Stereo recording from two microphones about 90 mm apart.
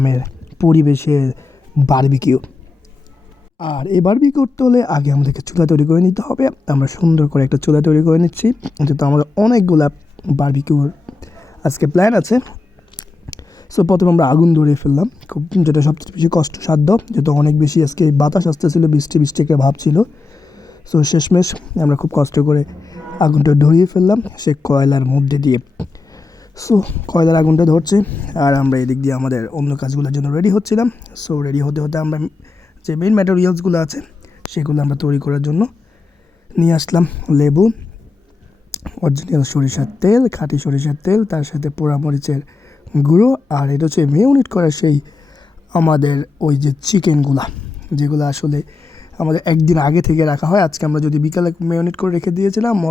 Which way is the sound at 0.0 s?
35° left (ahead or behind).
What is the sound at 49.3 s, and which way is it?
Speech, 50° left (ahead or behind).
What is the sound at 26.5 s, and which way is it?
Speech, 35° left (ahead or behind).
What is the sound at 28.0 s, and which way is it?
Speech, 15° left (ahead or behind).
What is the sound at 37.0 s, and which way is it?
Speech, 15° left (ahead or behind).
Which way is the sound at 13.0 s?
45° left (ahead or behind).